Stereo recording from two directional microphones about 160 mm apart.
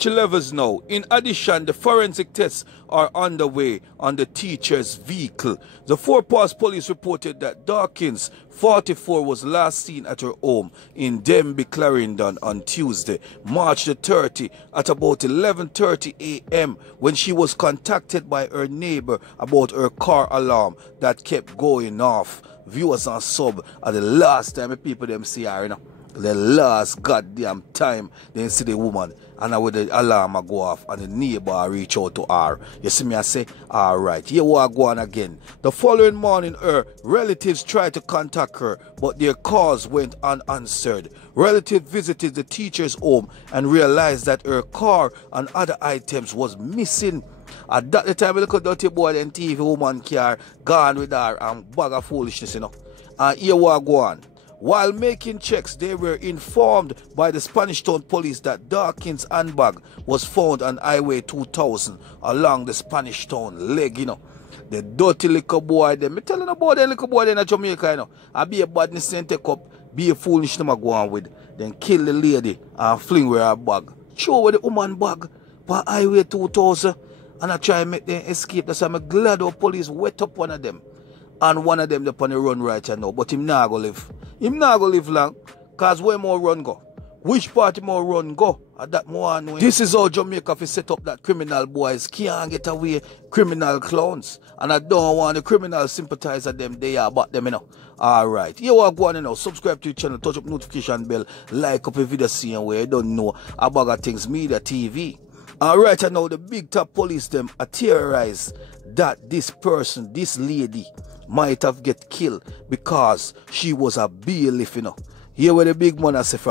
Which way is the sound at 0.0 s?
40° left (ahead or behind).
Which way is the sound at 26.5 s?
40° left (ahead or behind).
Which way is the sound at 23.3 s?
45° left (ahead or behind).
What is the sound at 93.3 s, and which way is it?
A man's voice, 40° left (ahead or behind).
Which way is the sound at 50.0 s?
40° left (ahead or behind).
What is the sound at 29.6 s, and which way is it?
Speech, 45° left (ahead or behind).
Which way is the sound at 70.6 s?
35° left (ahead or behind).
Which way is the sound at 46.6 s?
35° left (ahead or behind).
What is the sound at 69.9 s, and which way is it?
Speech, 40° left (ahead or behind).